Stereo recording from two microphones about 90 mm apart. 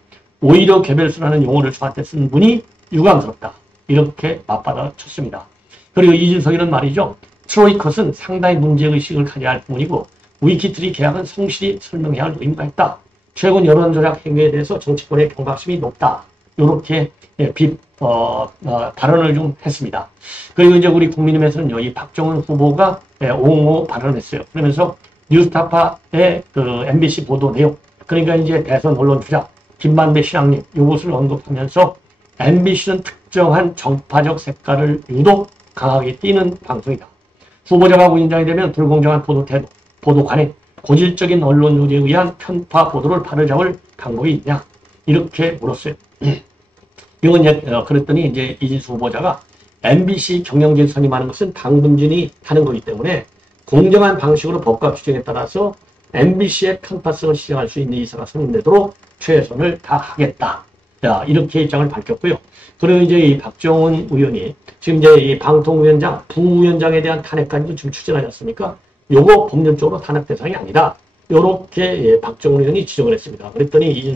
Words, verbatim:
오히려 개별수라는 용어를 저한테 쓴 분이 유감스럽다. 이렇게 맞받아 쳤습니다. 그리고 이준석이는 말이죠. 트로이컷은 상당히 문제의식을 가져야 할 부분이고 위키트리 계약은 성실히 설명해야 할 의무가 있다. 최근 여론조작 행위에 대해서 정치권의 경각심이 높다. 이렇게 예, 비, 어, 어, 발언을 좀 했습니다. 그리고 이제 우리 국민의힘에서는요, 이 박정훈 후보가 예, 옹호 발언을 했어요. 그러면서 뉴스타파의 그 엠비씨 보도 내용, 그러니까 이제 대선 언론 주자 김만배 시장님 이것을 언급하면서 엠비씨는 특정한 정파적 색깔을 유독 강하게 띄는 방송이다. 후보자가 위원장이 되면 불공정한 보도 태도, 보도 관행, 고질적인 언론 요리에 의한 편파 보도를 바로잡을 방법이 있냐? 이렇게 물었어요. 이건 이제 그랬더니 이제 이진수 후보자가 엠비씨 경영진 선임하는 것은 당분진이 하는 거기 때문에 공정한 방식으로 법과 규정에 따라서 엠비씨의 편파성을 시정할 수 있는 이사가 선임되도록 최선을 다하겠다. 자, 이렇게 입장을 밝혔고요. 그리고 이제 이 박정훈 의원이 지금 이제 이 방통위원장, 부위원장에 대한 탄핵까지도 지금 추진하지 않습니까? 요거 법률적으로 탄핵 대상이 아니다. 요렇게 예, 박정훈 의원이 지적을 했습니다. 그랬더니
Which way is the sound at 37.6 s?
15° right (ahead or behind).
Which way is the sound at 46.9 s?
15° right (ahead or behind).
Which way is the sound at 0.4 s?
15° right (ahead or behind).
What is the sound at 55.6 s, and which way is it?
Speech, 20° right (ahead or behind).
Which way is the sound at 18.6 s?
15° right (ahead or behind).